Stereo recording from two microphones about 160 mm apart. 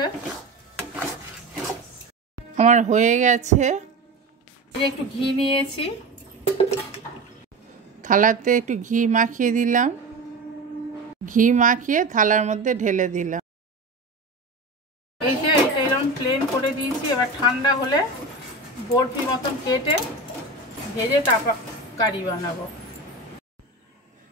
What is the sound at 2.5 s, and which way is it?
A woman's voice, 45° right (ahead or behind).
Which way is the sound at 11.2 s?
55° right (ahead or behind).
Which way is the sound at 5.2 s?
35° left (ahead or behind).